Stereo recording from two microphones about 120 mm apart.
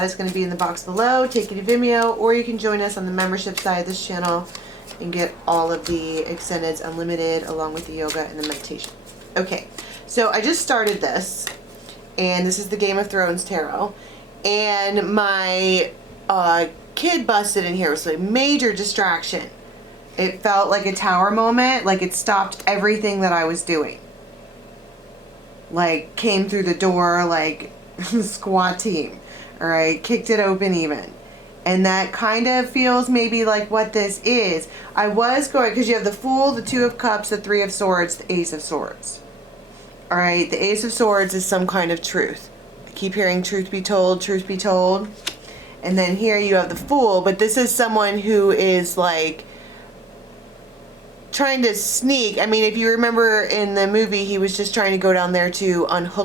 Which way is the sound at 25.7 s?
20° right (ahead or behind).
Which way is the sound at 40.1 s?
20° right (ahead or behind).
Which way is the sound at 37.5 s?
20° right (ahead or behind).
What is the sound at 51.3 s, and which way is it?
Speech, 25° right (ahead or behind).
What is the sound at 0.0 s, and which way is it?
Speech, 25° right (ahead or behind).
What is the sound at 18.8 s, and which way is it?
Speech, 30° right (ahead or behind).